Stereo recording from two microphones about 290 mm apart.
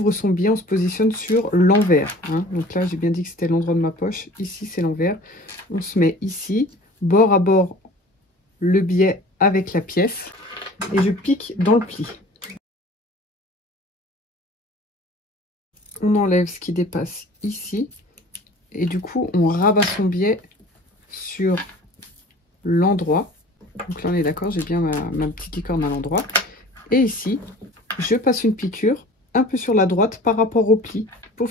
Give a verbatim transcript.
sont bien, on se positionne sur l'envers. Hein. Donc là, j'ai bien dit que c'était l'endroit de ma poche. Ici, c'est l'envers. On se met ici, bord à bord, le biais avec la pièce. Et je pique dans le pli. On enlève ce qui dépasse ici. Et du coup, on rabat son biais sur l'endroit. Donc là, on est d'accord, j'ai bien ma, ma petite licorne à l'endroit. Et ici, je passe une piqûre un peu sur la droite par rapport au pli. Pour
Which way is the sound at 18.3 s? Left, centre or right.
Left.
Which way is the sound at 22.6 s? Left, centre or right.
Left.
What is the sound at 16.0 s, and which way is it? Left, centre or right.
Speech, left.